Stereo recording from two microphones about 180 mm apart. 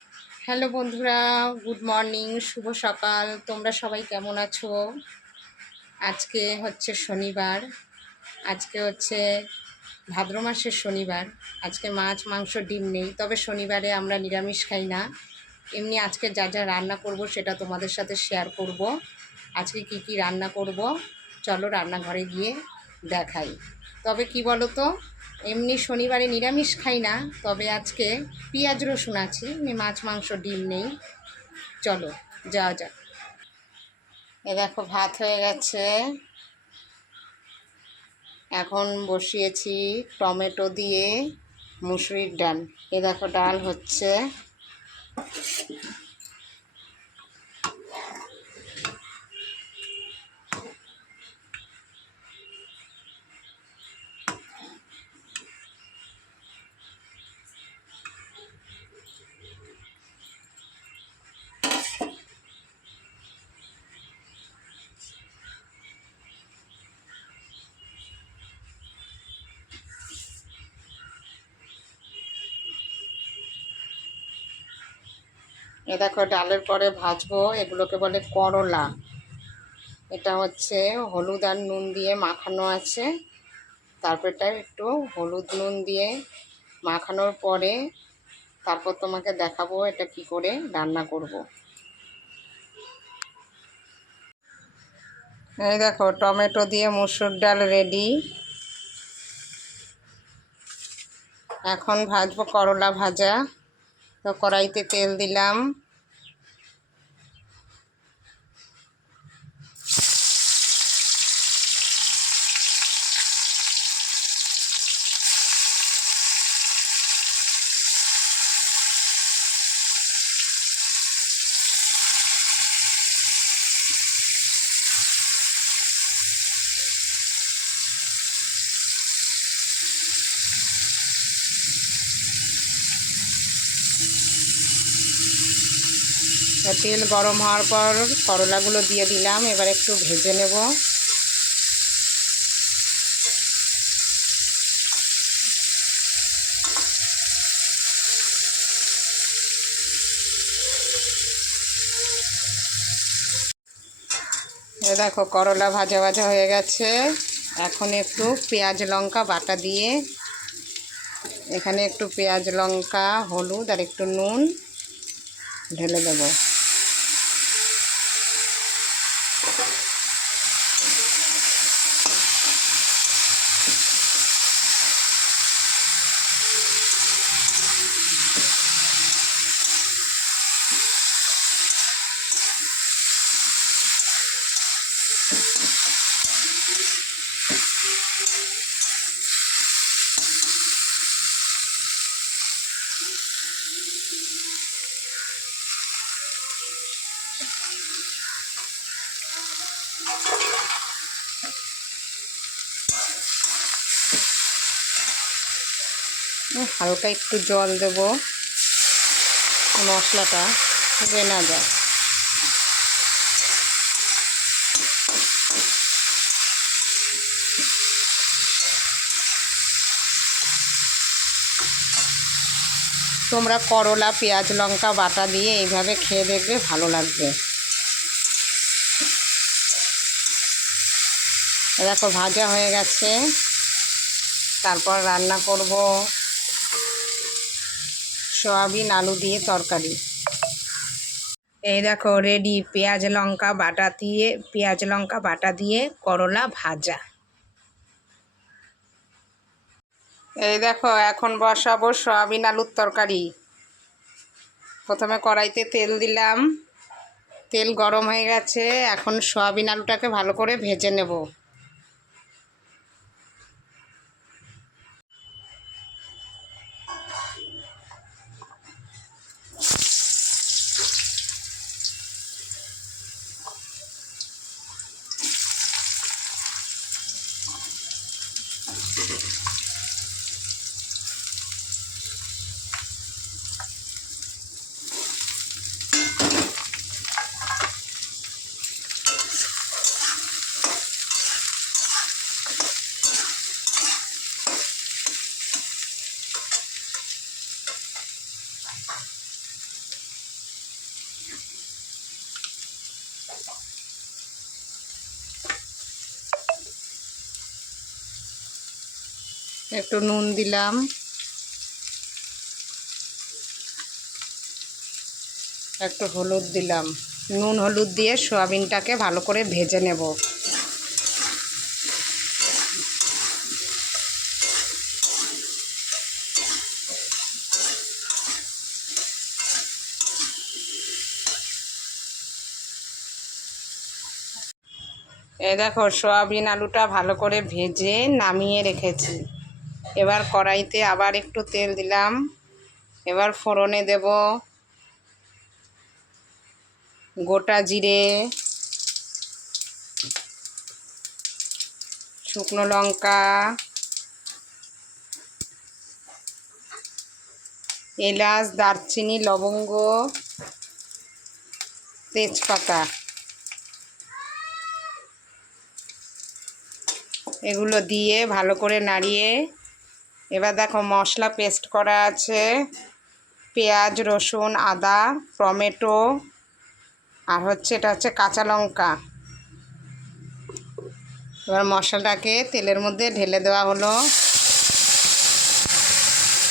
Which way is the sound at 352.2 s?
5° right (ahead or behind).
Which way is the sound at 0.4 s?
20° left (ahead or behind).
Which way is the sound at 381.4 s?
Centre (ahead or behind).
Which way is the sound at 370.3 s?
5° right (ahead or behind).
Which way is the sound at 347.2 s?
5° right (ahead or behind).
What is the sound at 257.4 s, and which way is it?
Speech, centre (ahead or behind).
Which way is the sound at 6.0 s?
20° left (ahead or behind).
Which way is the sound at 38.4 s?
20° left (ahead or behind).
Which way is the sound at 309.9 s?
15° left (ahead or behind).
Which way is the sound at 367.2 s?
Centre (ahead or behind).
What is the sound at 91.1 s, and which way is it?
Speech, 20° left (ahead or behind).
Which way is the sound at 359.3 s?
20° right (ahead or behind).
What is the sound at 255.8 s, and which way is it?
A woman's voice, 20° left (ahead or behind).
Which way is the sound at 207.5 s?
15° left (ahead or behind).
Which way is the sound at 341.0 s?
5° left (ahead or behind).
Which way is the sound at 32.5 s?
20° left (ahead or behind).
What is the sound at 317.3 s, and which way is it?
Speech, 10° right (ahead or behind).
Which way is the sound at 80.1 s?
15° left (ahead or behind).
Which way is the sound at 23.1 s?
15° left (ahead or behind).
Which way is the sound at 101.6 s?
5° left (ahead or behind).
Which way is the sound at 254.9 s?
5° left (ahead or behind).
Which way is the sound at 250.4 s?
Centre (ahead or behind).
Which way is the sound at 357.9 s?
Centre (ahead or behind).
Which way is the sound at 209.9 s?
Centre (ahead or behind).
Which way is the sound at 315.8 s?
5° left (ahead or behind).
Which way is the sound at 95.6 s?
Centre (ahead or behind).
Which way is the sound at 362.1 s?
Centre (ahead or behind).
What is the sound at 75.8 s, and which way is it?
Speech, 10° left (ahead or behind).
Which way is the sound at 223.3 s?
5° left (ahead or behind).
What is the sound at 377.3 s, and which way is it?
Speech, centre (ahead or behind).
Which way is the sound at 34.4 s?
20° left (ahead or behind).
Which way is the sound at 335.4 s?
Centre (ahead or behind).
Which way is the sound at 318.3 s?
Centre (ahead or behind).